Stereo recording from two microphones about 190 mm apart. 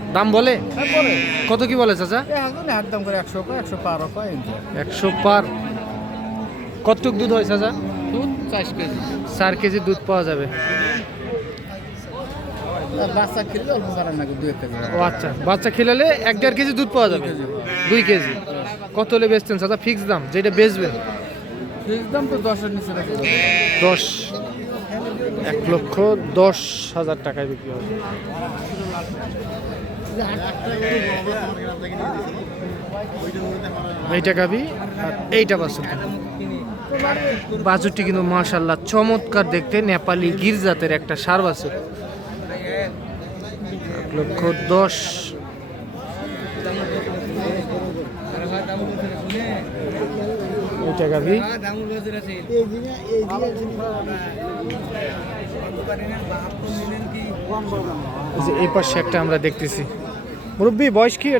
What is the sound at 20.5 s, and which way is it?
A man's voice, centre (ahead or behind).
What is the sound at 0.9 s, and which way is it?
Speech, 70° left (ahead or behind).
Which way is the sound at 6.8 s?
5° right (ahead or behind).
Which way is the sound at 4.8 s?
Centre (ahead or behind).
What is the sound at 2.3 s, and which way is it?
A woman's voice, 40° left (ahead or behind).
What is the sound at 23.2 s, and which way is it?
Speech, 55° left (ahead or behind).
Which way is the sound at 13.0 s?
45° left (ahead or behind).